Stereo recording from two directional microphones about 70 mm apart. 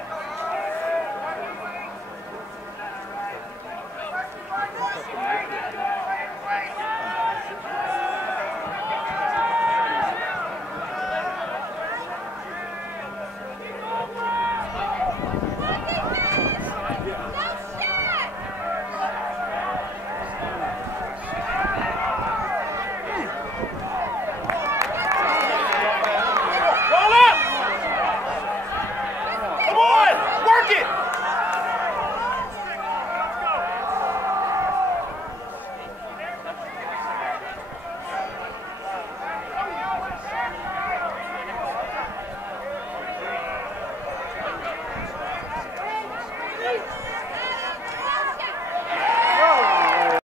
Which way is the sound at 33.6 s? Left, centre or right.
Right.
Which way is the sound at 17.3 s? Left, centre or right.
Right.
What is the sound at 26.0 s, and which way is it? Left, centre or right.
Run, right.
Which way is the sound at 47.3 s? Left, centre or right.
Right.